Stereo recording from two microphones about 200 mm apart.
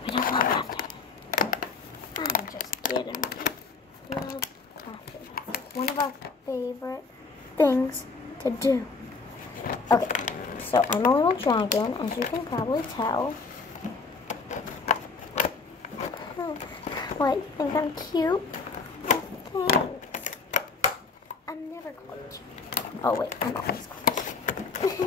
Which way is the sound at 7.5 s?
10° left (ahead or behind).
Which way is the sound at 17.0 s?
20° left (ahead or behind).